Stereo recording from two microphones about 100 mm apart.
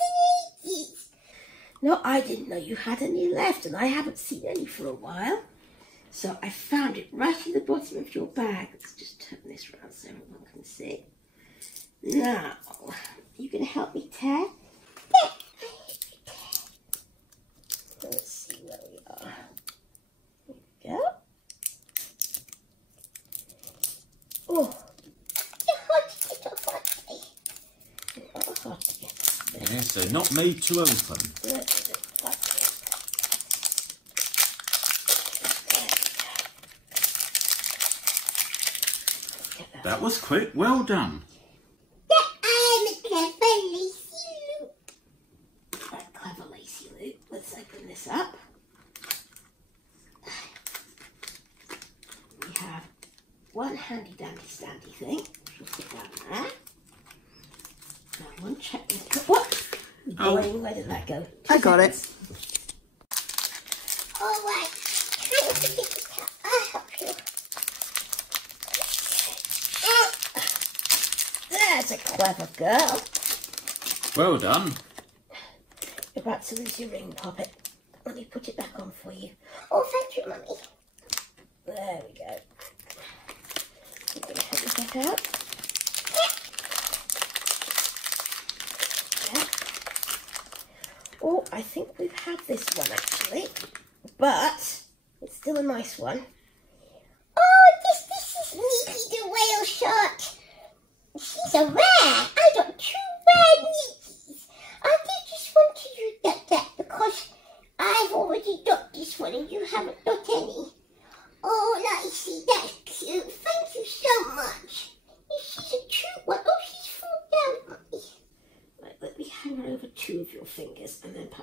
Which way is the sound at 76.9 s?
5° right (ahead or behind).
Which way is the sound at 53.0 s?
10° left (ahead or behind).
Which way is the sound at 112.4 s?
5° left (ahead or behind).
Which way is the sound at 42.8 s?
Centre (ahead or behind).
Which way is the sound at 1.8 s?
15° left (ahead or behind).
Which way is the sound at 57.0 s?
5° left (ahead or behind).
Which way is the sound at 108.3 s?
10° left (ahead or behind).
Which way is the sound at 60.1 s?
15° right (ahead or behind).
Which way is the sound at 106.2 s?
5° left (ahead or behind).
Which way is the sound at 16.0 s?
10° right (ahead or behind).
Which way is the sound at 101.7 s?
5° left (ahead or behind).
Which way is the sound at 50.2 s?
10° left (ahead or behind).